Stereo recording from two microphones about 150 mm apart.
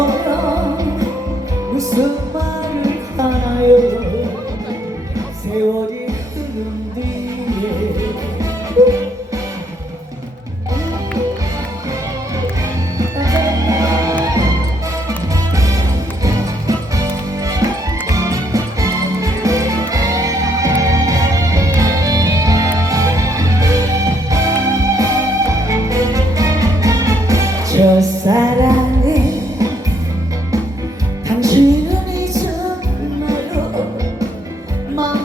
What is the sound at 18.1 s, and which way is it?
Music, 20° right (ahead or behind).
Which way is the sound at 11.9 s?
20° right (ahead or behind).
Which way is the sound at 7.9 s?
20° right (ahead or behind).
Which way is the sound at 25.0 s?
25° right (ahead or behind).